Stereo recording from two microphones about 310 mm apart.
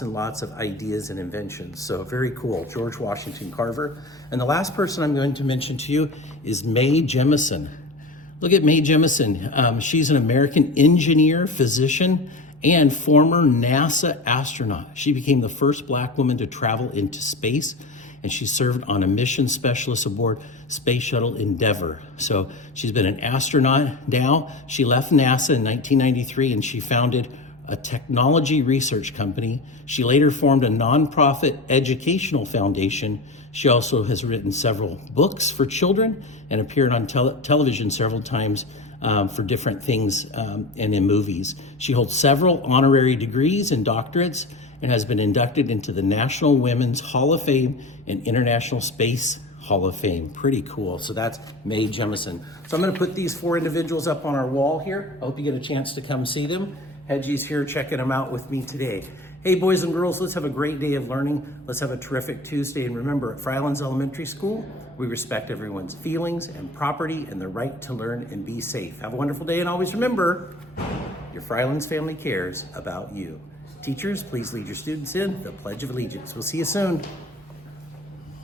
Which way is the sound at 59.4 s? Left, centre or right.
Centre.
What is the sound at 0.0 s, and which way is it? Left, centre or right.
Speech, centre.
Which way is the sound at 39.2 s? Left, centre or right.
Left.